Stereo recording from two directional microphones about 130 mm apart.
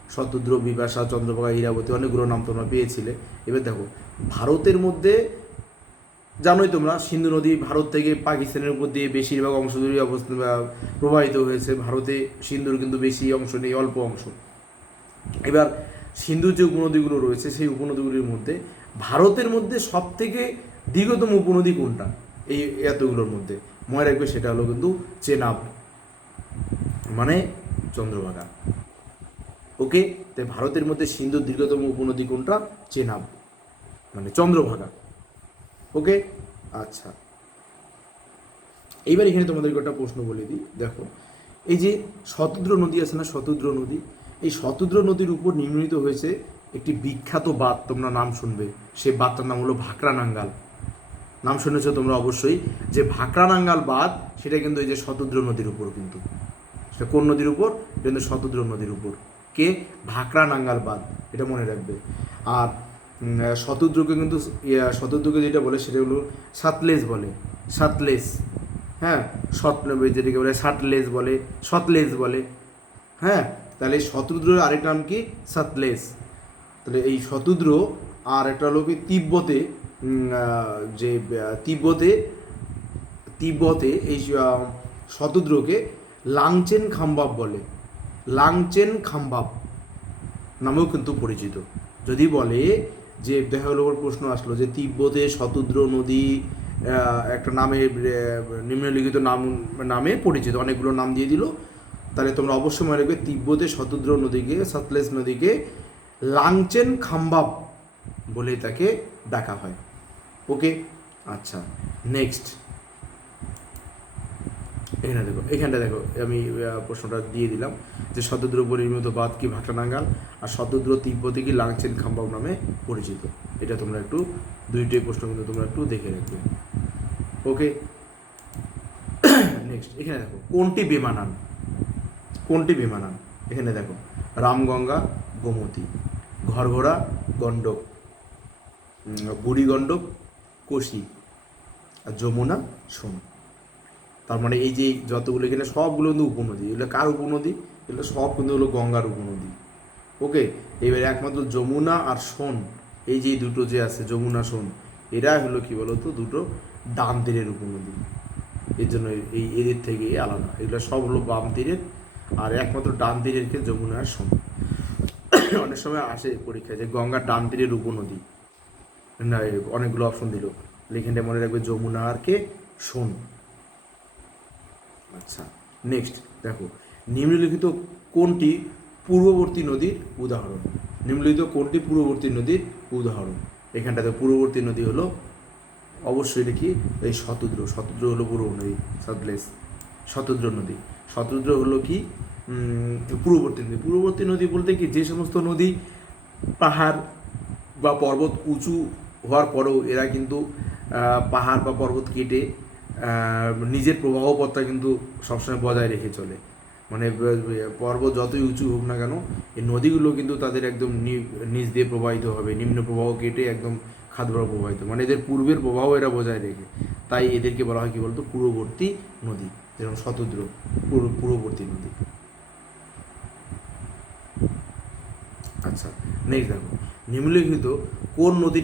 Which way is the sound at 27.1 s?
15° left (ahead or behind).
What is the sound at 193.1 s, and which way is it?
A man's voice, 20° left (ahead or behind).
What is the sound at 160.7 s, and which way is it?
Speech, 15° left (ahead or behind).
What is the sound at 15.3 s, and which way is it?
A man's voice, 15° left (ahead or behind).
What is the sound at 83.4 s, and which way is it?
A man's voice, 20° left (ahead or behind).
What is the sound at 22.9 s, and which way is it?
A man's voice, 25° left (ahead or behind).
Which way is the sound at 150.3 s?
25° left (ahead or behind).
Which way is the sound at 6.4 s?
20° left (ahead or behind).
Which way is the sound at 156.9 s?
25° left (ahead or behind).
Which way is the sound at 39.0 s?
40° left (ahead or behind).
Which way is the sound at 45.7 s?
30° left (ahead or behind).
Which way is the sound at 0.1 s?
25° left (ahead or behind).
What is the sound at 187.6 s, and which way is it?
A man's voice, 20° left (ahead or behind).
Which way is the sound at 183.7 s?
20° left (ahead or behind).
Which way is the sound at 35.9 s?
25° left (ahead or behind).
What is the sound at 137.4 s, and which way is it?
A man's voice, 25° left (ahead or behind).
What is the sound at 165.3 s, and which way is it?
Speech, 15° left (ahead or behind).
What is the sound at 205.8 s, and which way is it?
A man's voice, 15° left (ahead or behind).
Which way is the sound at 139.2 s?
30° left (ahead or behind).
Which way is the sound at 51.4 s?
20° left (ahead or behind).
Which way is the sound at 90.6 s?
25° left (ahead or behind).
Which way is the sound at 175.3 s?
20° left (ahead or behind).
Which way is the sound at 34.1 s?
20° left (ahead or behind).